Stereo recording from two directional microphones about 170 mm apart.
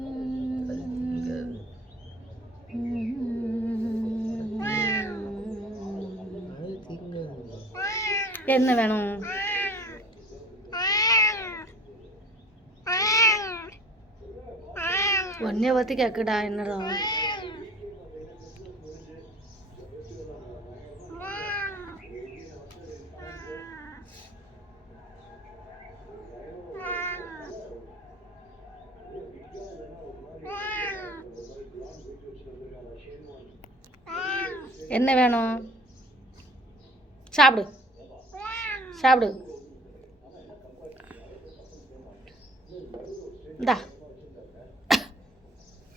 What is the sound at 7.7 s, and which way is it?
Cat, 20° left (ahead or behind).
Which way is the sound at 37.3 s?
Centre (ahead or behind).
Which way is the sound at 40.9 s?
10° right (ahead or behind).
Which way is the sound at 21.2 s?
10° left (ahead or behind).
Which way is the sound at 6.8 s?
30° left (ahead or behind).